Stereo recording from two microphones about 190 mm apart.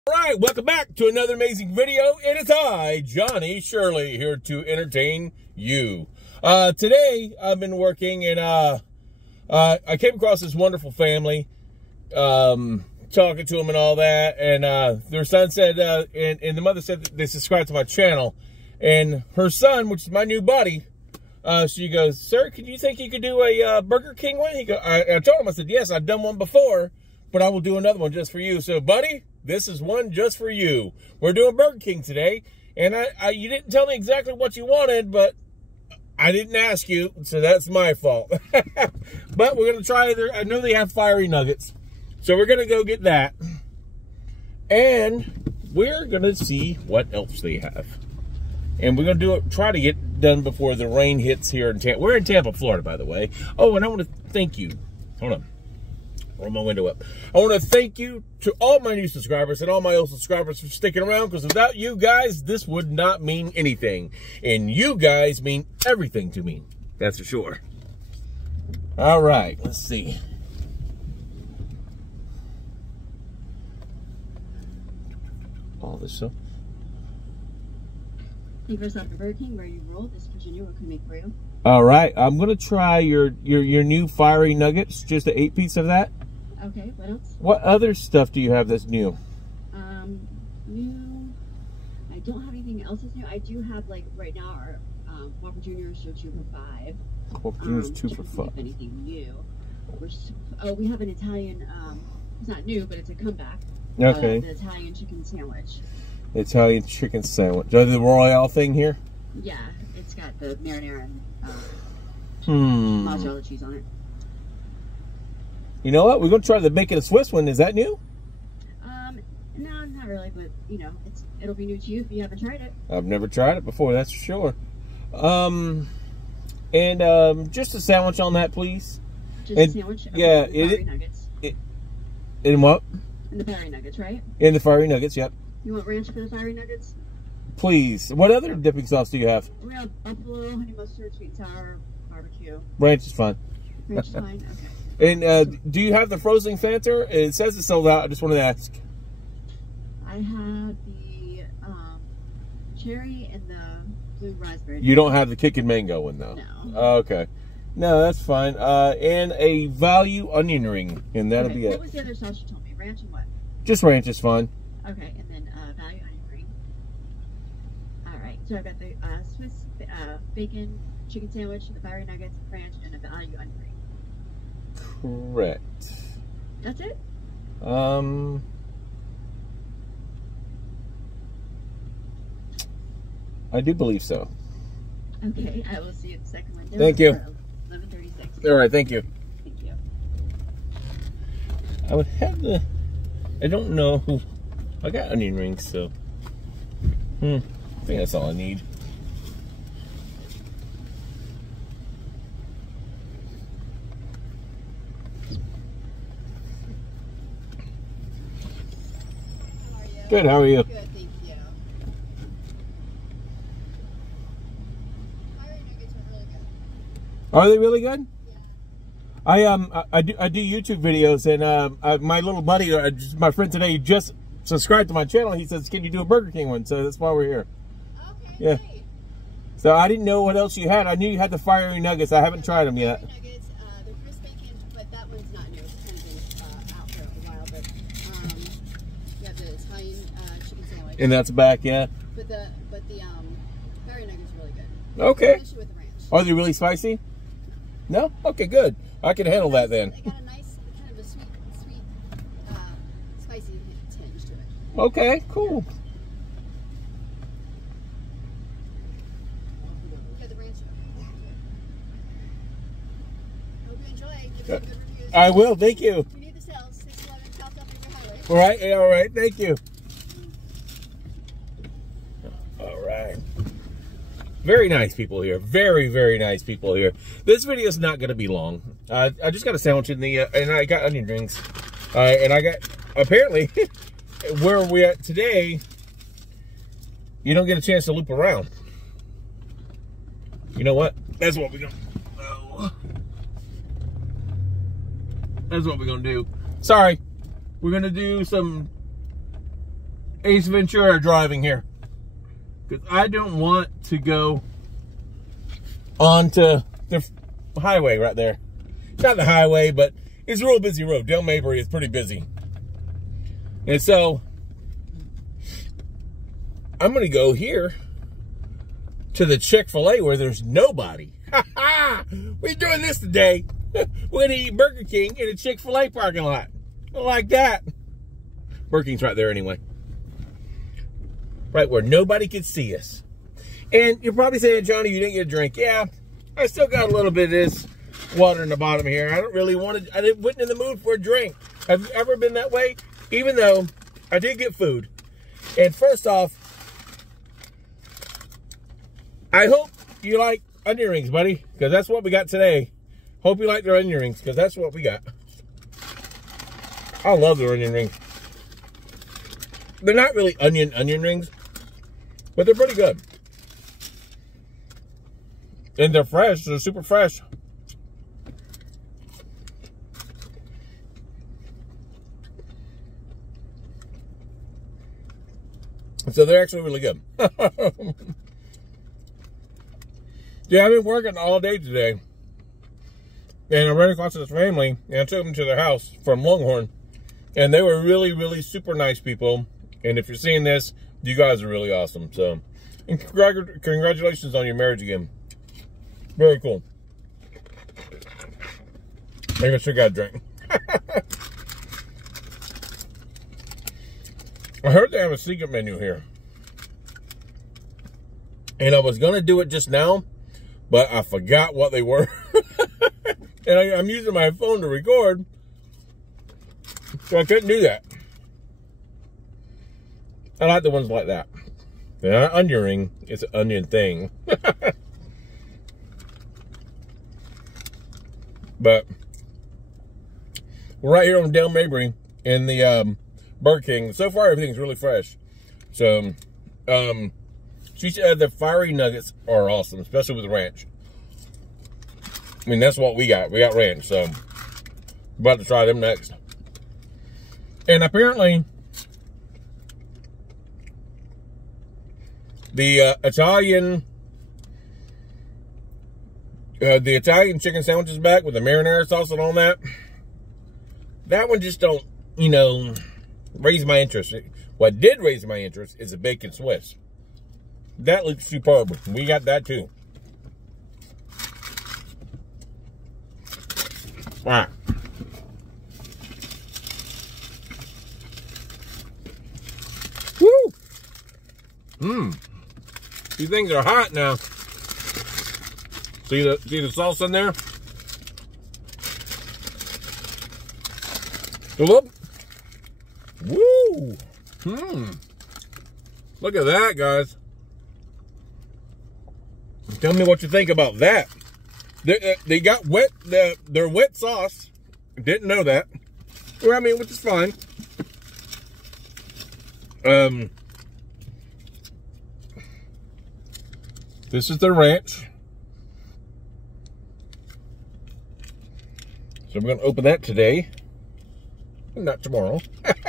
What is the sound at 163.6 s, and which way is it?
Speech, 15° left (ahead or behind).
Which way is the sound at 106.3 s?
15° left (ahead or behind).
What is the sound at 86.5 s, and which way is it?
Speech, 55° left (ahead or behind).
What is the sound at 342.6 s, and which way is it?
Speech, 5° left (ahead or behind).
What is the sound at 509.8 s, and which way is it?
Speech, 5° left (ahead or behind).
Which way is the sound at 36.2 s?
5° left (ahead or behind).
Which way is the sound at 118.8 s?
55° left (ahead or behind).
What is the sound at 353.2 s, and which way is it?
Speech, 5° left (ahead or behind).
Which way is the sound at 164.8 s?
55° left (ahead or behind).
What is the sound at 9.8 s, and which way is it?
A man's voice, 5° left (ahead or behind).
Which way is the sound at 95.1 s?
55° left (ahead or behind).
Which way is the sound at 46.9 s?
5° left (ahead or behind).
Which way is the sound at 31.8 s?
5° left (ahead or behind).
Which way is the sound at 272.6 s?
10° left (ahead or behind).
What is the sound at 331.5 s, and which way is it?
Speech, 5° left (ahead or behind).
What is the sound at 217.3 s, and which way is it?
Speech, 20° left (ahead or behind).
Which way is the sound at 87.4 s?
25° left (ahead or behind).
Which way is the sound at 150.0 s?
55° left (ahead or behind).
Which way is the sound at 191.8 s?
15° left (ahead or behind).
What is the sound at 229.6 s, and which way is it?
Speech, 20° left (ahead or behind).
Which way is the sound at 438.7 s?
10° left (ahead or behind).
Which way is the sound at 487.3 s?
15° left (ahead or behind).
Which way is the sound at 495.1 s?
20° left (ahead or behind).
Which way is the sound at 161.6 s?
55° left (ahead or behind).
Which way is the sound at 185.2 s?
55° left (ahead or behind).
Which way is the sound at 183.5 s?
15° left (ahead or behind).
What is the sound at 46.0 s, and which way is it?
Speech, 20° left (ahead or behind).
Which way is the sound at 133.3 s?
55° left (ahead or behind).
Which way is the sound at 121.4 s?
55° left (ahead or behind).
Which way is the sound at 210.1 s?
20° left (ahead or behind).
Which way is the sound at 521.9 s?
5° left (ahead or behind).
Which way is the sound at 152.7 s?
55° left (ahead or behind).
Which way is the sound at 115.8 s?
15° left (ahead or behind).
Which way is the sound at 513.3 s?
20° left (ahead or behind).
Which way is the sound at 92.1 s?
55° left (ahead or behind).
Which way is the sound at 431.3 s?
10° left (ahead or behind).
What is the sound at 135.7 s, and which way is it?
Speech, 55° left (ahead or behind).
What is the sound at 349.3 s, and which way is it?
Speech, 5° left (ahead or behind).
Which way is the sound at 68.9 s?
15° left (ahead or behind).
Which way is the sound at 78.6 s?
55° left (ahead or behind).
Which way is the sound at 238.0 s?
30° left (ahead or behind).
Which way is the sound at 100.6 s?
60° left (ahead or behind).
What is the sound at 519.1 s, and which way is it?
Speech, 10° left (ahead or behind).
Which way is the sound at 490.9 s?
20° left (ahead or behind).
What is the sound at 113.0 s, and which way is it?
A woman's voice, 55° left (ahead or behind).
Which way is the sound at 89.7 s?
60° left (ahead or behind).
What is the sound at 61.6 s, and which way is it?
Speech, 5° left (ahead or behind).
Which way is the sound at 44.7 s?
10° left (ahead or behind).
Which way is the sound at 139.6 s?
55° left (ahead or behind).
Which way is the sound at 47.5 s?
5° left (ahead or behind).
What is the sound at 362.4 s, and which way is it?
Speech, 10° left (ahead or behind).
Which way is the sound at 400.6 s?
15° left (ahead or behind).